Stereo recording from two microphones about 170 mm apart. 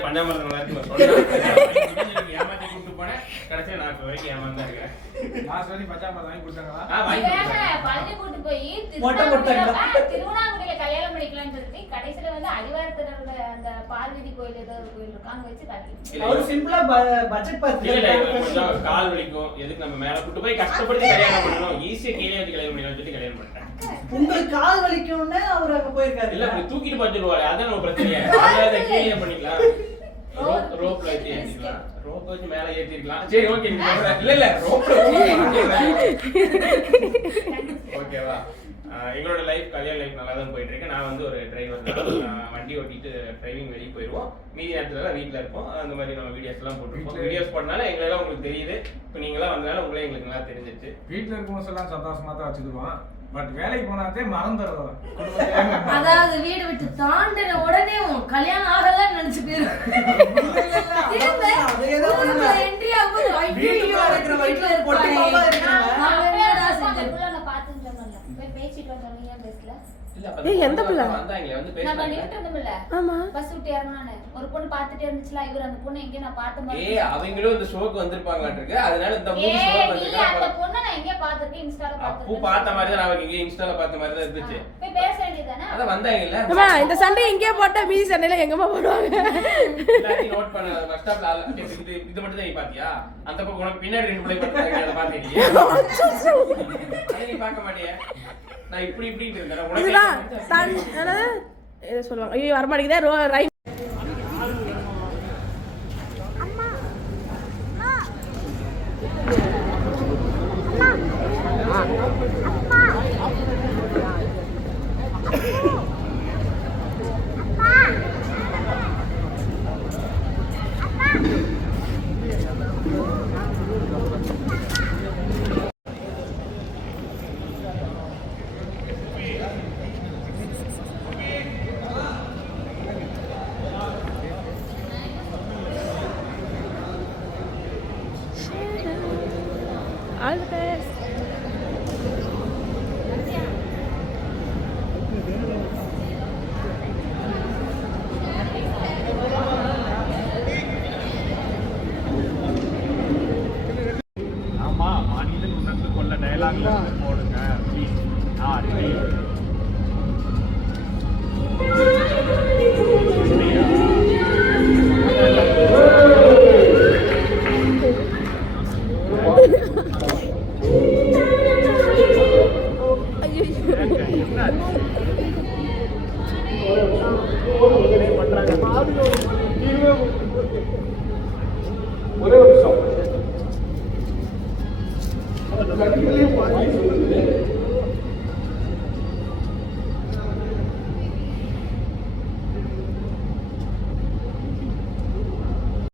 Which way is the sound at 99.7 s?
20° left (ahead or behind).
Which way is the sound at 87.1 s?
5° left (ahead or behind).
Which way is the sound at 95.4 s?
15° left (ahead or behind).